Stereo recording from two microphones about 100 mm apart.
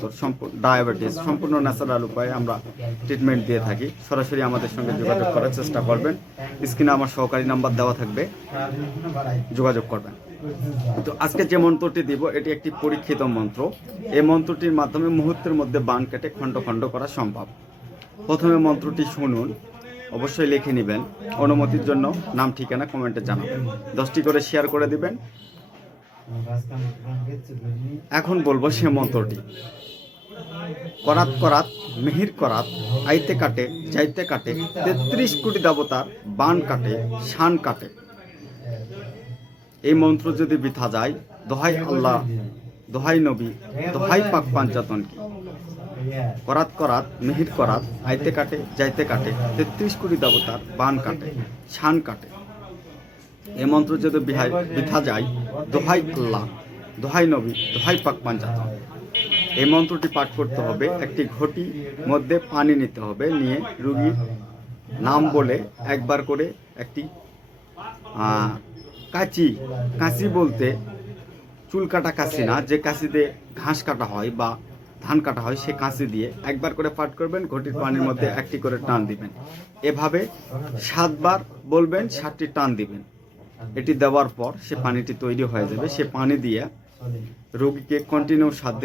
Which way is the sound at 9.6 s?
15° right (ahead or behind).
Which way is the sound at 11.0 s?
15° right (ahead or behind).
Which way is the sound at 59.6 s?
15° right (ahead or behind).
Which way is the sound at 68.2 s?
15° right (ahead or behind).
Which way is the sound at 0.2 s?
15° right (ahead or behind).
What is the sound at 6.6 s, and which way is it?
Speech, 15° right (ahead or behind).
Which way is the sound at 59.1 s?
25° right (ahead or behind).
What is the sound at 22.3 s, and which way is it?
A man's voice, 15° right (ahead or behind).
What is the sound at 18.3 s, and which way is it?
A man's voice, 15° right (ahead or behind).